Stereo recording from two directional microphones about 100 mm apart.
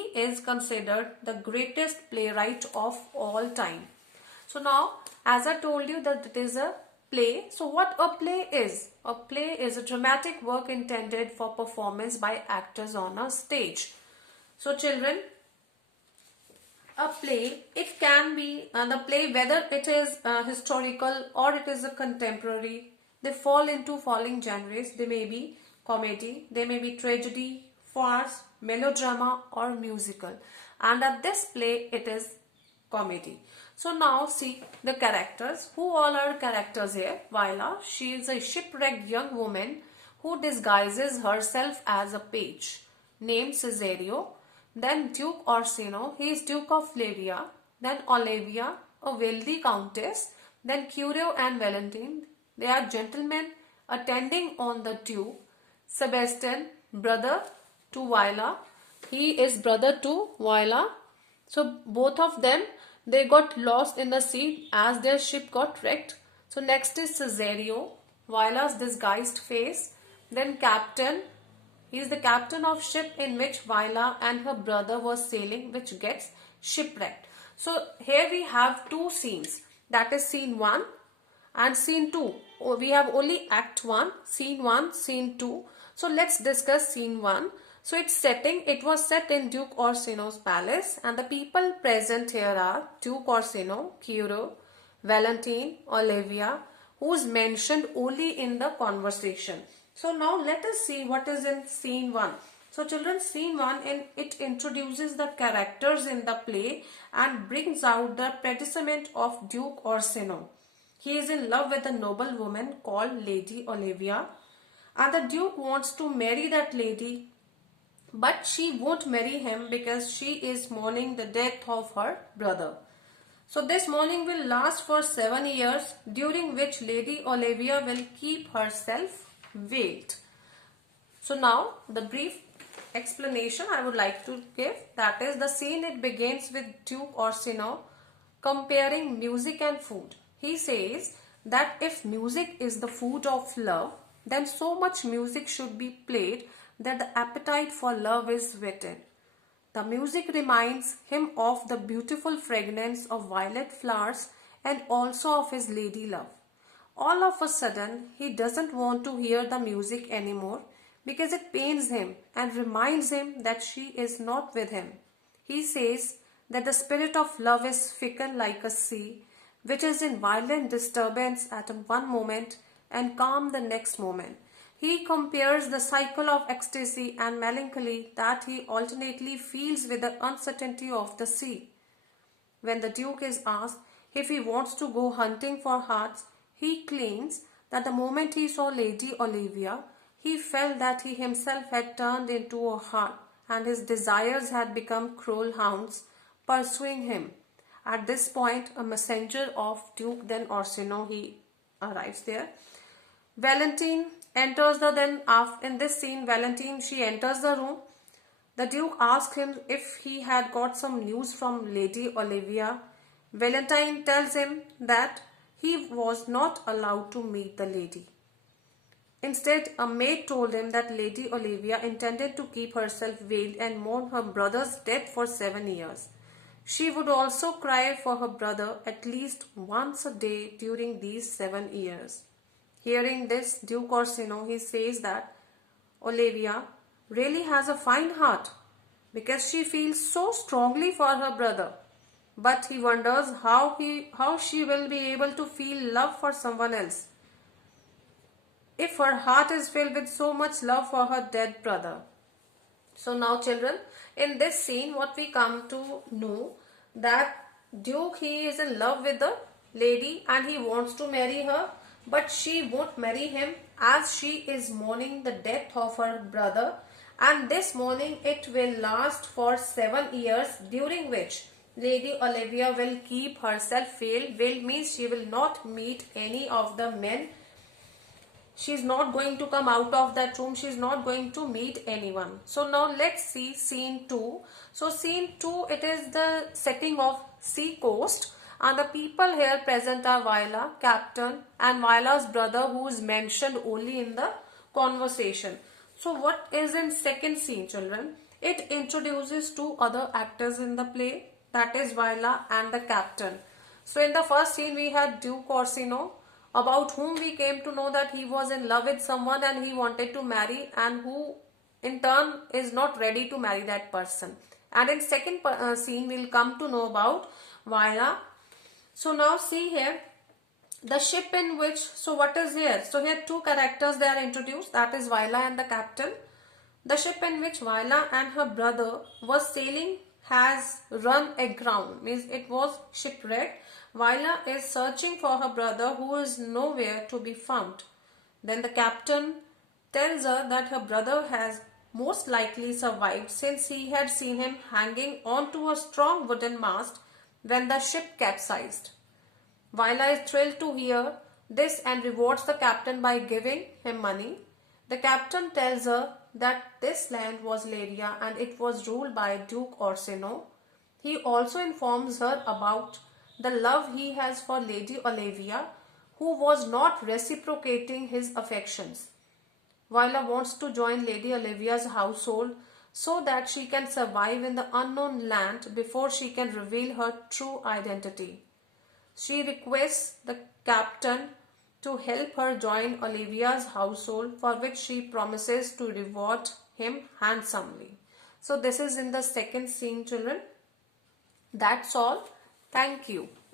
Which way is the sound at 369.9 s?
35° left (ahead or behind).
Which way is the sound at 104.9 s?
50° left (ahead or behind).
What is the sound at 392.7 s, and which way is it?
A woman's voice, 25° left (ahead or behind).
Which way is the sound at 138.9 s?
35° left (ahead or behind).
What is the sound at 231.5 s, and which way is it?
A woman's voice, 30° left (ahead or behind).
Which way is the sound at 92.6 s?
35° left (ahead or behind).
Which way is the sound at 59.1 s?
45° left (ahead or behind).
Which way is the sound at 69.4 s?
25° left (ahead or behind).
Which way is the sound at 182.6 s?
30° left (ahead or behind).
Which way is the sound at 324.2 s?
45° left (ahead or behind).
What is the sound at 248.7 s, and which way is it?
A woman's voice, 30° left (ahead or behind).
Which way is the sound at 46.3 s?
30° left (ahead or behind).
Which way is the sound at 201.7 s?
30° left (ahead or behind).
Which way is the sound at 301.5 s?
50° left (ahead or behind).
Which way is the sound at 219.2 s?
30° left (ahead or behind).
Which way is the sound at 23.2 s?
40° left (ahead or behind).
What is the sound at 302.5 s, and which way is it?
A woman's voice, 30° left (ahead or behind).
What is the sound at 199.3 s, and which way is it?
A woman's voice, 20° left (ahead or behind).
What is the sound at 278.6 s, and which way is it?
A woman's voice, 40° left (ahead or behind).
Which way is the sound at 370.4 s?
35° left (ahead or behind).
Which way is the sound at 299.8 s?
40° left (ahead or behind).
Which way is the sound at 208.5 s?
25° left (ahead or behind).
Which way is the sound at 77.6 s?
25° left (ahead or behind).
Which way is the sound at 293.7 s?
35° left (ahead or behind).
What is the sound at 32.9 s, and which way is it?
A woman's voice, 45° left (ahead or behind).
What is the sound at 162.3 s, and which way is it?
A woman's voice, 30° left (ahead or behind).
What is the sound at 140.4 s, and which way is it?
A woman's voice, 35° left (ahead or behind).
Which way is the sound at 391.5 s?
35° left (ahead or behind).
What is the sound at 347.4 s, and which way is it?
A woman's voice, 40° left (ahead or behind).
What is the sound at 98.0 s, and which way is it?
A woman's voice, 25° left (ahead or behind).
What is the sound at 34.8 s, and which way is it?
A woman's voice, 20° left (ahead or behind).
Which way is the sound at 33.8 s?
30° left (ahead or behind).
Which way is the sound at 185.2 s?
35° left (ahead or behind).